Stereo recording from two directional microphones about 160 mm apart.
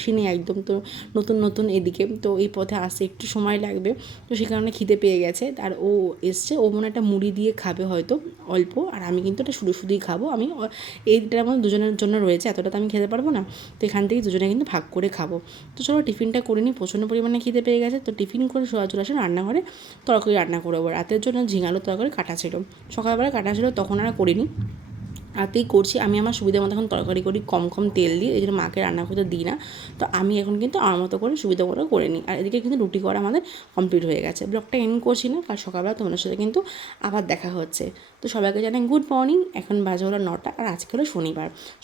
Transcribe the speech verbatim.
আসিনি একদম, তো নতুন নতুন এদিকে, তো এই পথে আসতে একটু সময় লাগবে, তো সে কারণে খিদে পেয়ে গেছে। আর ও এসছে, ও মনে একটা মুড়ি দিয়ে খাবে হয়তো অল্প, আর আমি কিন্তু এটা শুধু শুধুই খাবো। আমি এইটার আমার দুজনের জন্য রয়েছে, এতটা তো আমি খেতে পারবো না, তো এখান থেকে দুজনে কিন্তু ভাগ করে খাবো। তো চলো টিফিনটা করে নিই, প্রচণ্ড পরিমাণে খিদে পেয়ে গেছে। তো টিফিন করে সোজা চলে আসে রান্নাঘরে, তরকারি রান্না করবো। রাতের জন্য ঝিঙালো তরকারি কাটা ছিল, সকালবেলা কাটা ছিল, তখন আর করিনি, রাতেই করছি। আমি আমার সুবিধার মতো এখন তরকারি করি কম কম তেল দিয়ে, এই জন্য মাকে রান্না করতে দিই না। তো আমি এখন কিন্তু আমার মতো করে সুবিধা করে করে নিই। আর এদিকে কিন্তু রুটি করা আমাদের কমপ্লিট হয়ে গেছে। ব্লগটা এন্ড করছি না, কাল সকালবেলা তোমাদের সাথে কিন্তু আবার দেখা হচ্ছে। তো সবাইকে জানাই গুড মর্নিং। এখন বাজে হলো নটা, আর আজকে হলো শনিবার।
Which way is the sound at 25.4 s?
40° right (ahead or behind).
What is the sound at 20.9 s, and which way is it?
Speech, 35° right (ahead or behind).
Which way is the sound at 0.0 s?
40° right (ahead or behind).